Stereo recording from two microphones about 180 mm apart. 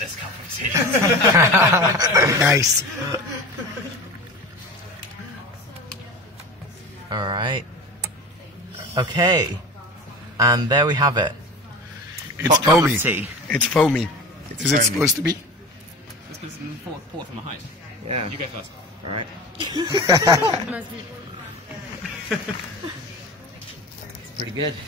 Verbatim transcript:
this conversation. Nice. All right. Okay. And there we have it. It's Hot foamy. Tea. It's foamy. It's Is foamy. it supposed to be? It's because it's poured from a height. Yeah. You go first. All right. It's pretty good.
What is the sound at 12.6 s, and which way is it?
Speech, 10° right (ahead or behind).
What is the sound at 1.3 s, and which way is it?
A woman's voice, 15° right (ahead or behind).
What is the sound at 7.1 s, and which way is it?
Speech, 25° right (ahead or behind).